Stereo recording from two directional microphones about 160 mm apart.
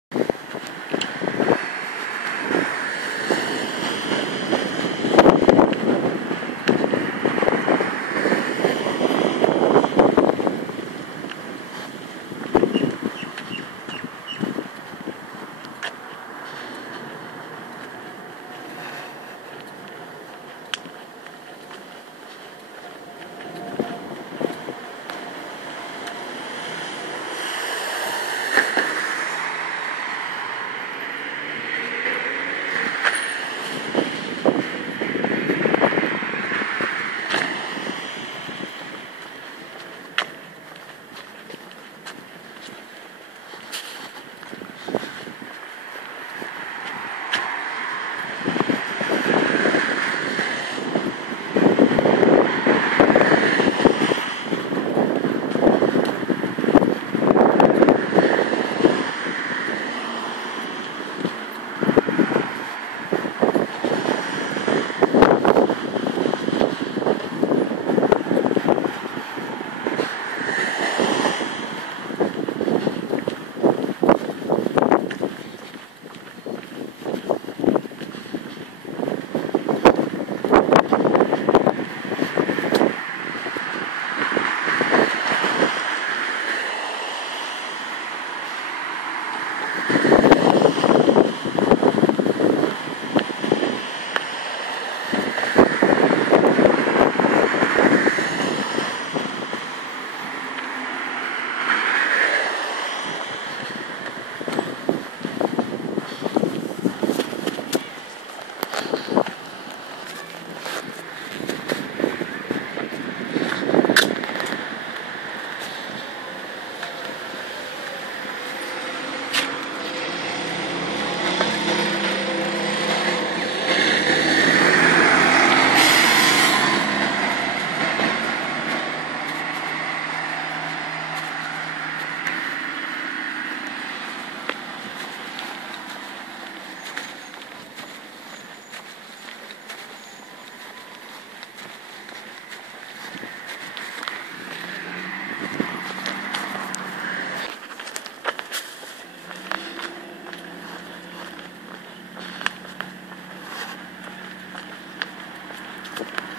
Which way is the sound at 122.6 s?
60° left (ahead or behind).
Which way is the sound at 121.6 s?
50° left (ahead or behind).